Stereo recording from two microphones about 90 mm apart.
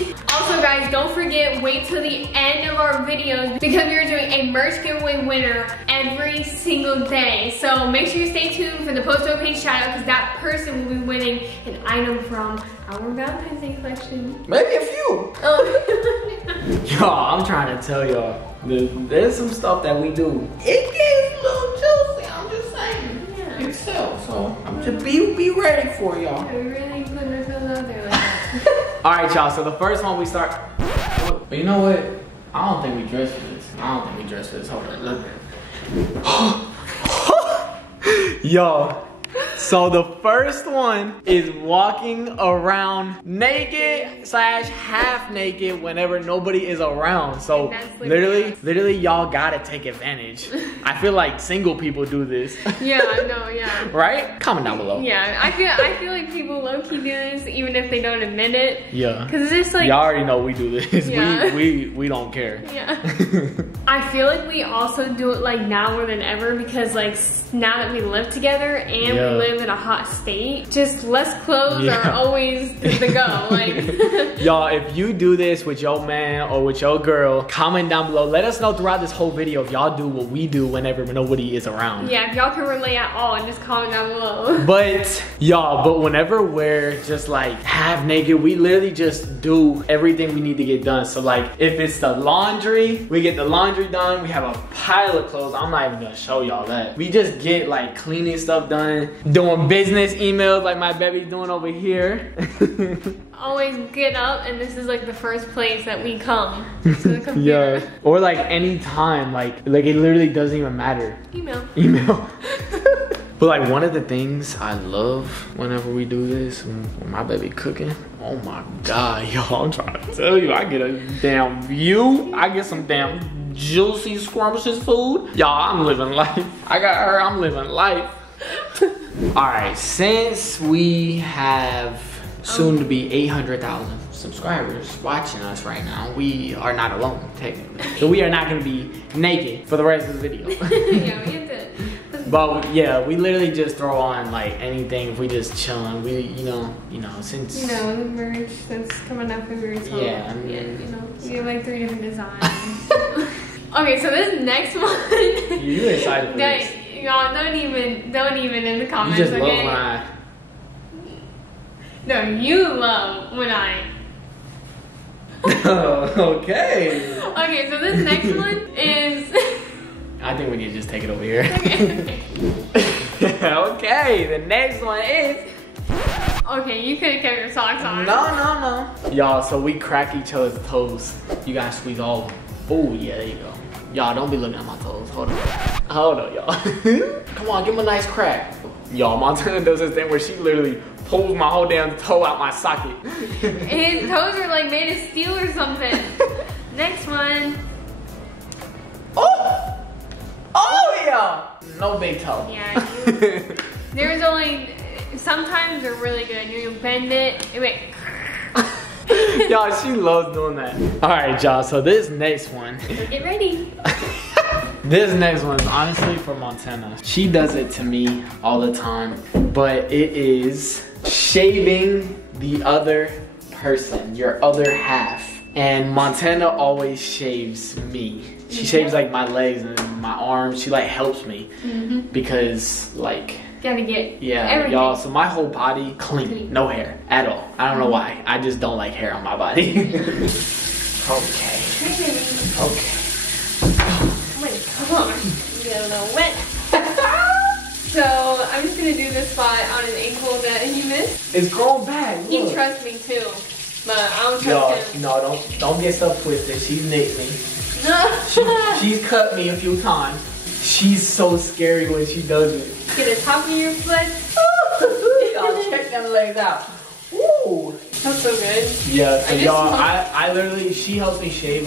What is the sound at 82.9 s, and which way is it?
A woman's voice, 25° left (ahead or behind).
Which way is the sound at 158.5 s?
20° left (ahead or behind).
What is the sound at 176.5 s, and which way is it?
A woman's voice, 20° left (ahead or behind).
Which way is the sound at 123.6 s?
5° left (ahead or behind).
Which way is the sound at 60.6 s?
5° left (ahead or behind).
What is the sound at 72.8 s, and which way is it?
A woman's voice, 10° left (ahead or behind).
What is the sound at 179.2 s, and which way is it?
Speech, 15° right (ahead or behind).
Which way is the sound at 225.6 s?
15° right (ahead or behind).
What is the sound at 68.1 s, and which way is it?
A woman's voice, 20° left (ahead or behind).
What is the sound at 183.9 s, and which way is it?
A man's voice, 15° right (ahead or behind).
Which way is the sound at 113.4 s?
5° left (ahead or behind).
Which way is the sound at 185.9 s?
15° right (ahead or behind).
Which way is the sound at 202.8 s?
10° right (ahead or behind).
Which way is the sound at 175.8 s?
10° left (ahead or behind).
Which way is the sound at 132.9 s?
Centre (ahead or behind).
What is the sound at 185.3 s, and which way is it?
Speech, 10° left (ahead or behind).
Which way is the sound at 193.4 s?
20° left (ahead or behind).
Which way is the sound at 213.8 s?
5° left (ahead or behind).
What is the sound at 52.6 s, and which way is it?
A woman's voice, 20° left (ahead or behind).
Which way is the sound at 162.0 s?
15° left (ahead or behind).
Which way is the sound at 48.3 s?
5° left (ahead or behind).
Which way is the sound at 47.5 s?
15° left (ahead or behind).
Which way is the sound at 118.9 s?
10° left (ahead or behind).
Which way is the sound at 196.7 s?
20° left (ahead or behind).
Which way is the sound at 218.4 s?
20° right (ahead or behind).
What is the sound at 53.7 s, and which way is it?
Speech, 10° right (ahead or behind).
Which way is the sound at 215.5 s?
20° left (ahead or behind).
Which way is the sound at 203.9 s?
20° left (ahead or behind).